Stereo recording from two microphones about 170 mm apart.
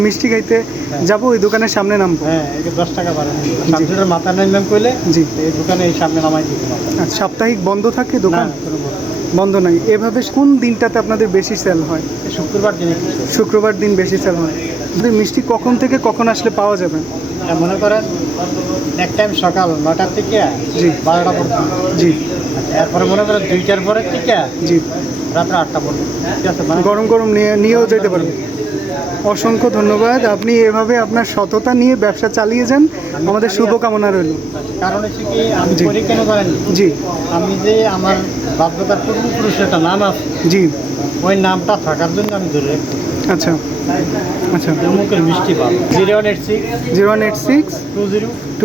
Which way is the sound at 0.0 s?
10° right (ahead or behind).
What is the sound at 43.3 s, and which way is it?
Speech, 5° right (ahead or behind).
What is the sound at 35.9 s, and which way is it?
Speech, 10° left (ahead or behind).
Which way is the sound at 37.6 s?
5° left (ahead or behind).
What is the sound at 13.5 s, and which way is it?
Speech, 10° right (ahead or behind).